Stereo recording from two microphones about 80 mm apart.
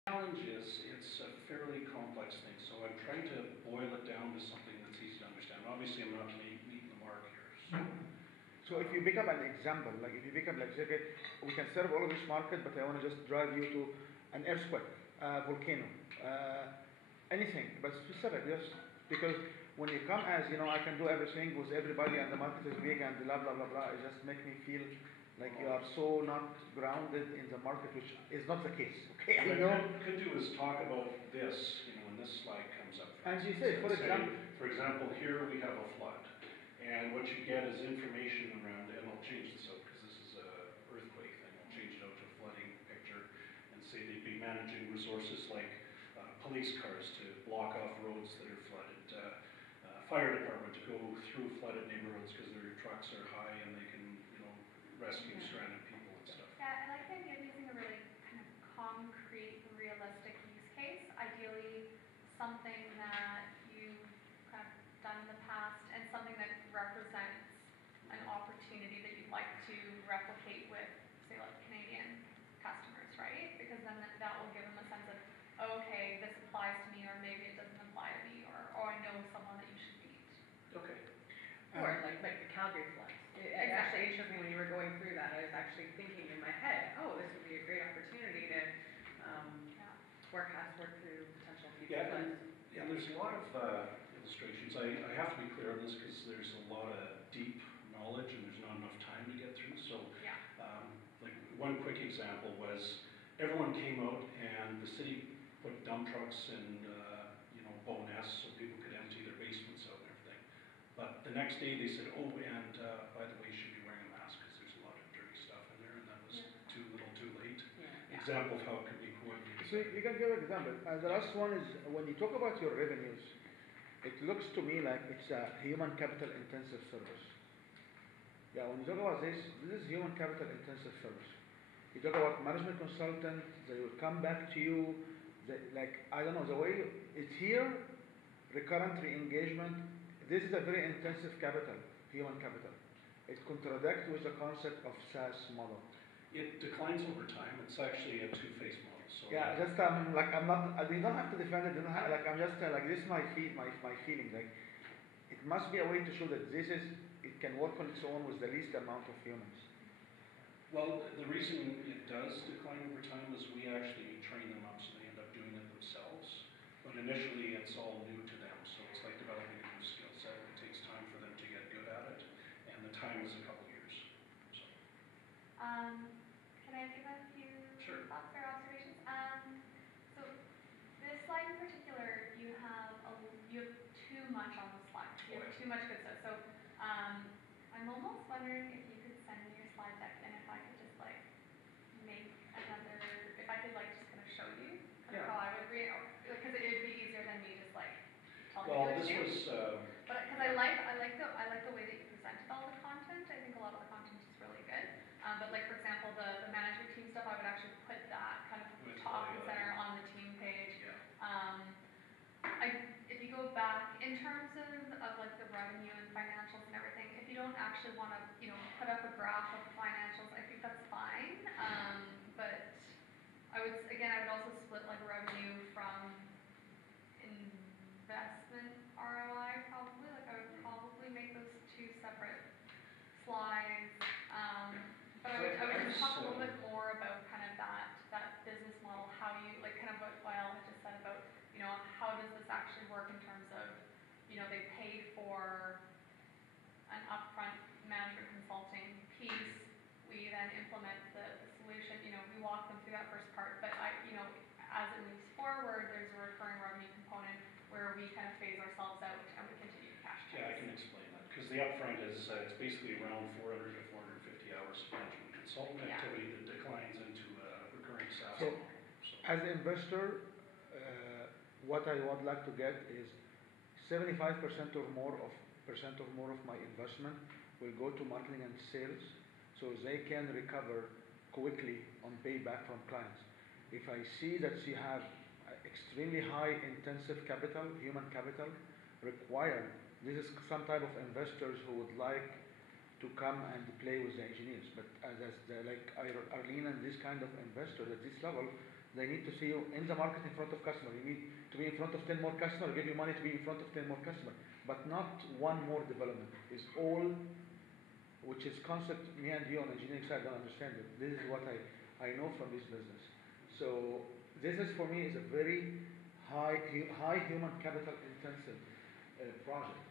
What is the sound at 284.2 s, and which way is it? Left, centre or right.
Speech, right.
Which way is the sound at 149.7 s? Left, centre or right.
Right.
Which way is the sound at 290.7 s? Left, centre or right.
Right.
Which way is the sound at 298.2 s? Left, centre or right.
Right.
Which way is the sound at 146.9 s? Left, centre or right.
Right.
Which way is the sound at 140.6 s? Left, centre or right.
Right.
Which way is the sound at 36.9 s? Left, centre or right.
Centre.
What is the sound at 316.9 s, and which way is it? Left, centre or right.
A man's voice, right.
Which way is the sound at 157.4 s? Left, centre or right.
Right.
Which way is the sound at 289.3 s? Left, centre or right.
Right.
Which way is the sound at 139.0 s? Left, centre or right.
Right.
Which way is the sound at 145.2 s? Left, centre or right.
Right.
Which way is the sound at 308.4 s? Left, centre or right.
Right.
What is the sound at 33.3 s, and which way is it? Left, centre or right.
A man's voice, right.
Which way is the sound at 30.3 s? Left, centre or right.
Centre.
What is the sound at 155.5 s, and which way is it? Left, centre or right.
Speech, right.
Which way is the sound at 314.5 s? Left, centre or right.
Right.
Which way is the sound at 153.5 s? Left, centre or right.
Right.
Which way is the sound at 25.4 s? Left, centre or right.
Right.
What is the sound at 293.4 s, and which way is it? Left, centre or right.
Speech, right.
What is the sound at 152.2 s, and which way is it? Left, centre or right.
Speech, right.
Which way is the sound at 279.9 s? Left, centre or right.
Right.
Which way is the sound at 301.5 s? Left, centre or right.
Right.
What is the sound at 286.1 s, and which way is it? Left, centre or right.
Speech, right.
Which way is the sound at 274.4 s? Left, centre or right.
Right.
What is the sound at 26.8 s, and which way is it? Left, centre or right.
A man's voice, right.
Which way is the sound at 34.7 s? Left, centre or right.
Centre.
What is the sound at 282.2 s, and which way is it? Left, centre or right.
Speech, right.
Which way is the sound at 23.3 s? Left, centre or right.
Right.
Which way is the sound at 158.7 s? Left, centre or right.
Right.